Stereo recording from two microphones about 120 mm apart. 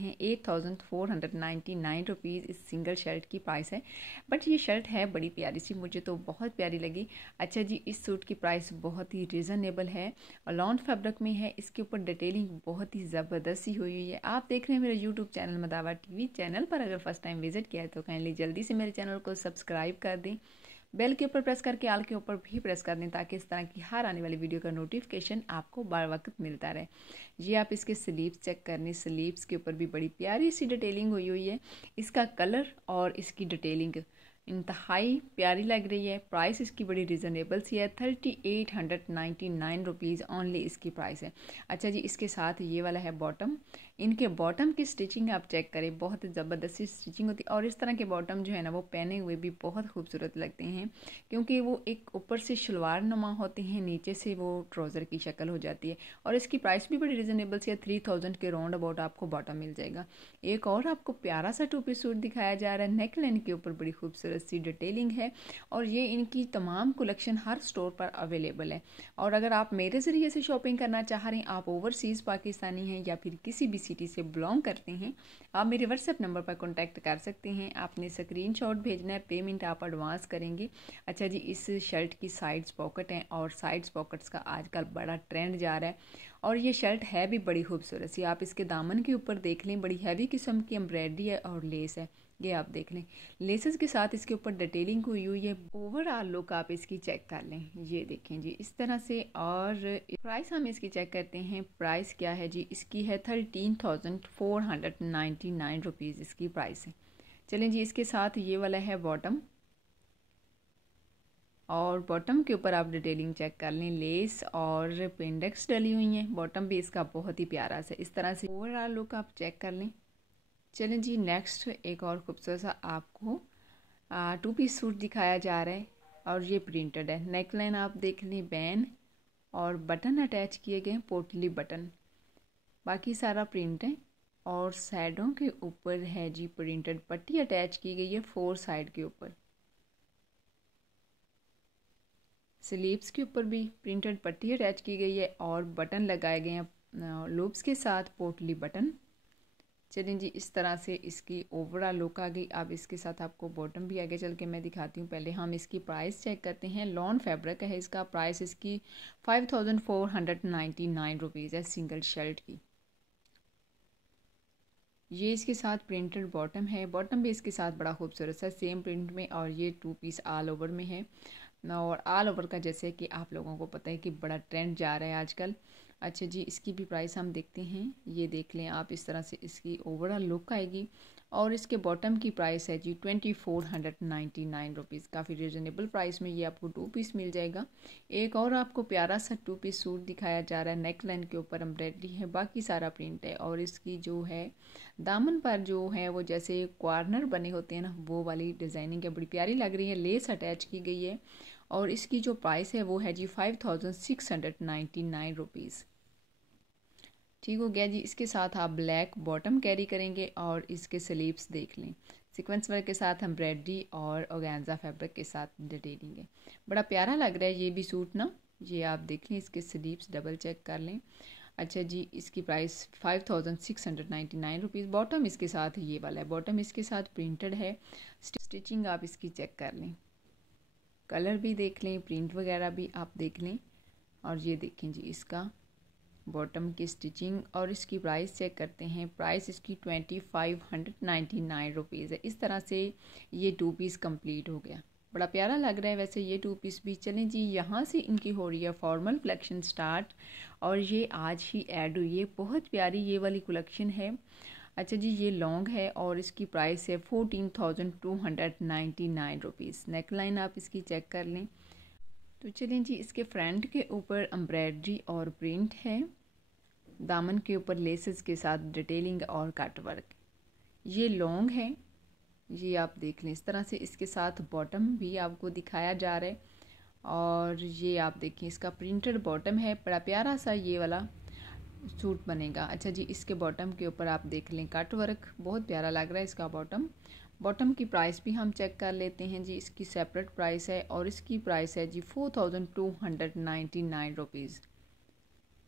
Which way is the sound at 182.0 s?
30° right (ahead or behind).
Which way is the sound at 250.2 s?
20° right (ahead or behind).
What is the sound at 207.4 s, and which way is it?
Speech, 30° right (ahead or behind).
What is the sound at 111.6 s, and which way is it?
A woman's voice, 15° right (ahead or behind).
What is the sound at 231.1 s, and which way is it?
Speech, 25° right (ahead or behind).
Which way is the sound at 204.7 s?
25° right (ahead or behind).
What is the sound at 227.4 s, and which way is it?
Speech, 30° right (ahead or behind).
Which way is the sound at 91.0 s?
25° right (ahead or behind).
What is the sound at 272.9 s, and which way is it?
Speech, 25° right (ahead or behind).